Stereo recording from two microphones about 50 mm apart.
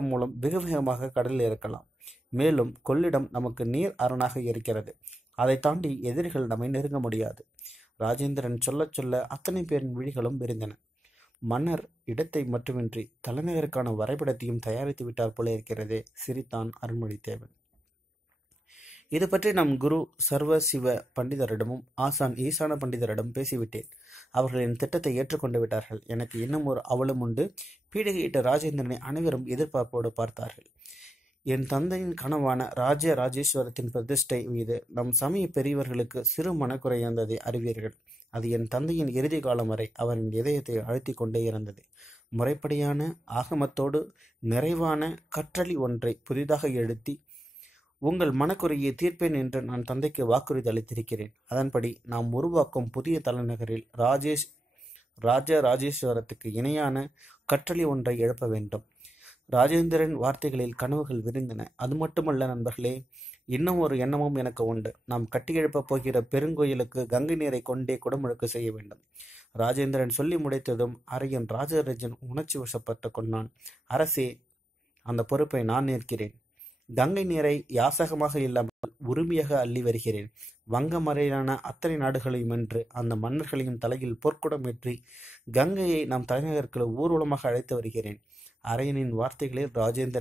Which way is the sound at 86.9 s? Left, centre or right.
Centre.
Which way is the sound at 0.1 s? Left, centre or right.
Centre.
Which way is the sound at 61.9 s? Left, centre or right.
Centre.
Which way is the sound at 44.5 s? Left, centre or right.
Centre.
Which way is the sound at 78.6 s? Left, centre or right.
Centre.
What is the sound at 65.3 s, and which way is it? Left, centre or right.
Speech, centre.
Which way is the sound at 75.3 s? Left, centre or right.
Centre.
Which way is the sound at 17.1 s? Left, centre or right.
Centre.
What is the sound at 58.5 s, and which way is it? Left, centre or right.
Speech, centre.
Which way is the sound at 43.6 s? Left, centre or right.
Left.